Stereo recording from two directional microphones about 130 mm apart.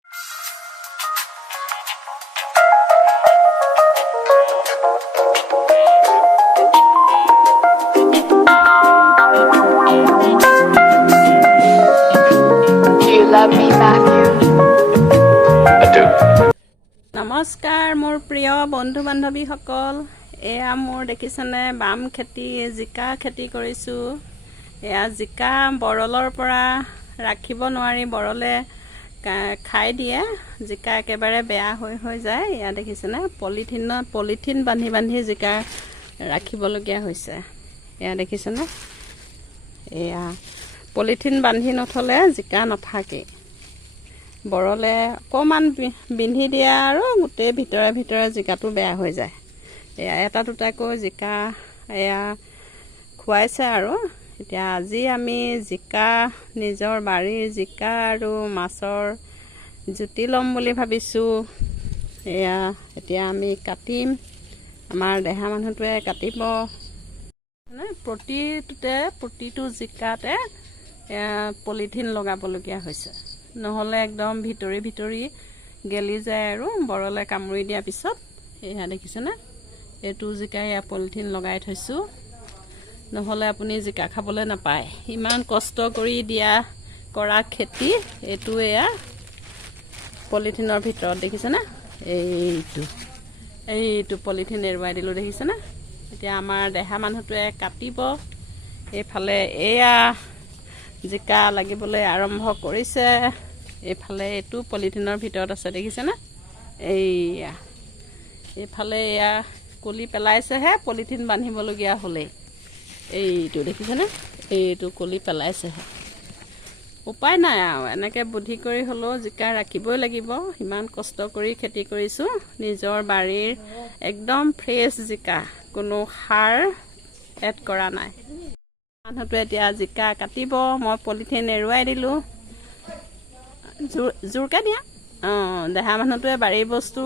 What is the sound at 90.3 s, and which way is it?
Speech, 30° left (ahead or behind).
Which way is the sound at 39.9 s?
15° left (ahead or behind).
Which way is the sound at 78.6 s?
35° left (ahead or behind).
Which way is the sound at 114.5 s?
50° left (ahead or behind).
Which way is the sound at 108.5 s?
35° left (ahead or behind).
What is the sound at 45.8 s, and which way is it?
Speech, 20° left (ahead or behind).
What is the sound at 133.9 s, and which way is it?
Speech, 25° left (ahead or behind).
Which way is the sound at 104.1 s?
5° left (ahead or behind).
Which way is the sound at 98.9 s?
10° left (ahead or behind).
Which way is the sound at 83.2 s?
40° left (ahead or behind).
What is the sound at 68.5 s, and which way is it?
Speech, 25° left (ahead or behind).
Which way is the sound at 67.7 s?
25° left (ahead or behind).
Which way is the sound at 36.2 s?
40° left (ahead or behind).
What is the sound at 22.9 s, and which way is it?
Speech, 25° left (ahead or behind).